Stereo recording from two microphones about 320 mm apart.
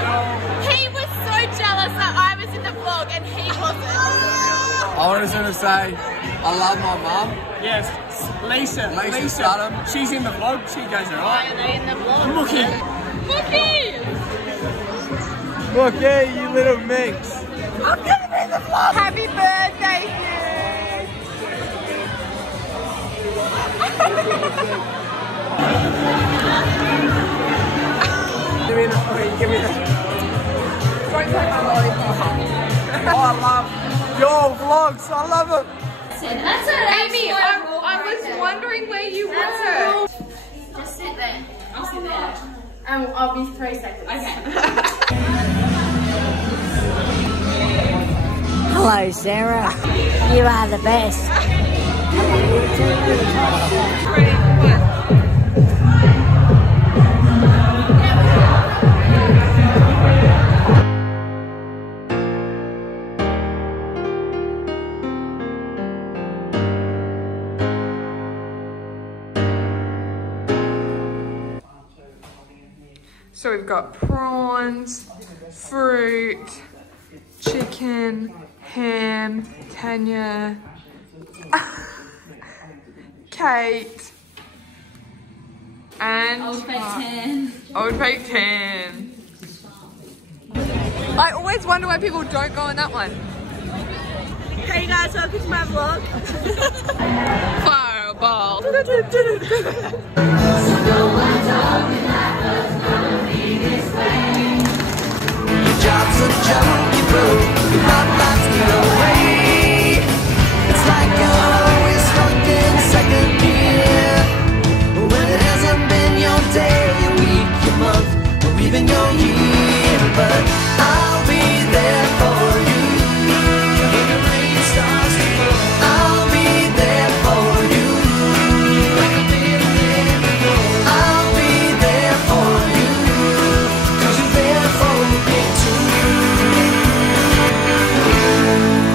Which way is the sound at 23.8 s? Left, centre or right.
Centre.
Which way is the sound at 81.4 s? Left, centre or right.
Centre.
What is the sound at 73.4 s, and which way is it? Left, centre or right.
A woman's voice, centre.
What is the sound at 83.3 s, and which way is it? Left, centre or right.
A woman's voice, centre.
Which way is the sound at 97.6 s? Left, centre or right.
Centre.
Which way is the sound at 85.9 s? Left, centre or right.
Centre.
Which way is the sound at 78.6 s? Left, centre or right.
Centre.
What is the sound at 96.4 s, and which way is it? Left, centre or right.
Speech, centre.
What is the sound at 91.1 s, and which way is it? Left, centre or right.
A woman's voice, centre.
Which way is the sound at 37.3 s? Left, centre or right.
Centre.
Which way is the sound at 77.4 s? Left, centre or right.
Centre.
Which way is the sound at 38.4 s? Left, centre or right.
Centre.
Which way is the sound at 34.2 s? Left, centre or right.
Centre.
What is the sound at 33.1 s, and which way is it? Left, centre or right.
Music, centre.